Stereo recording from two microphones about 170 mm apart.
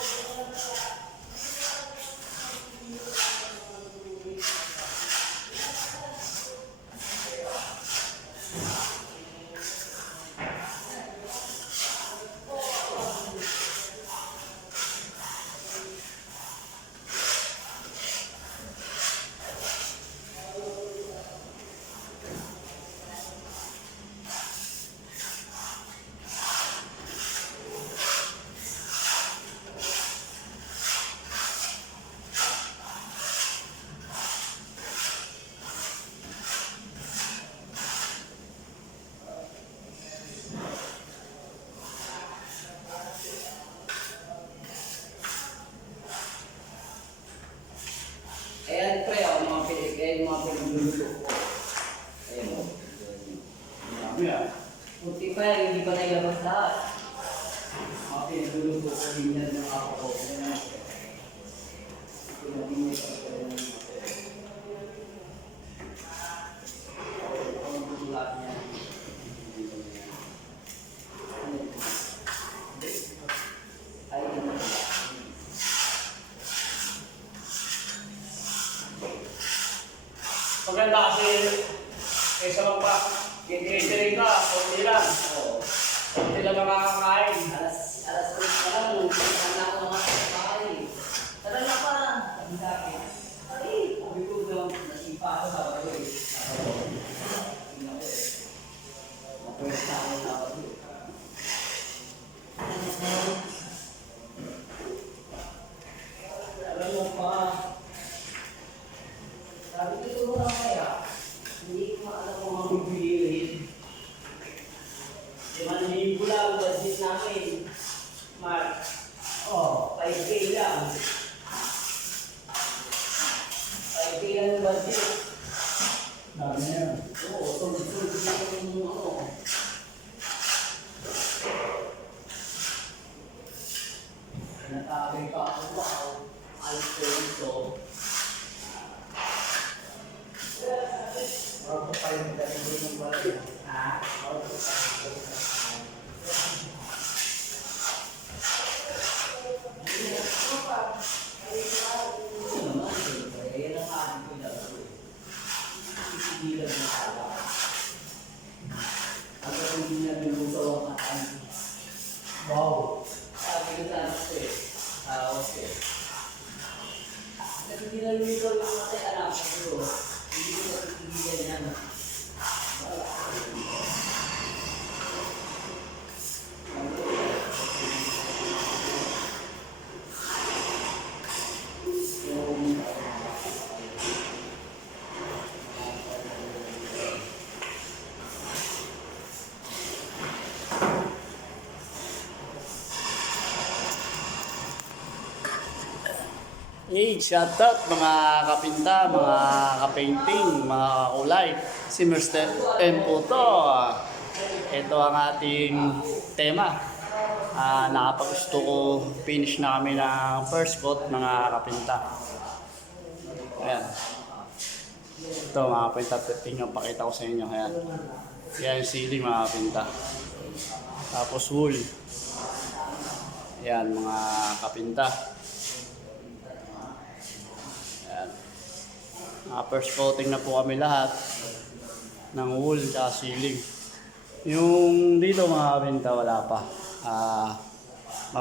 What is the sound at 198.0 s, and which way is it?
Speech, 5° right (ahead or behind).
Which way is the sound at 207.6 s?
Centre (ahead or behind).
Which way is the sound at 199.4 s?
5° right (ahead or behind).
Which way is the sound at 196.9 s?
25° left (ahead or behind).